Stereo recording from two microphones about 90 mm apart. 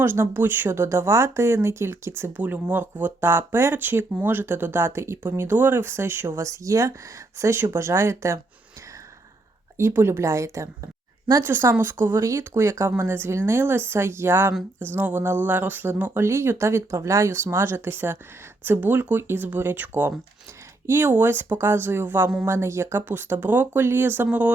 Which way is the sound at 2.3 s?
15° right (ahead or behind).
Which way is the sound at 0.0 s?
25° right (ahead or behind).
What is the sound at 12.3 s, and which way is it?
Speech, 30° right (ahead or behind).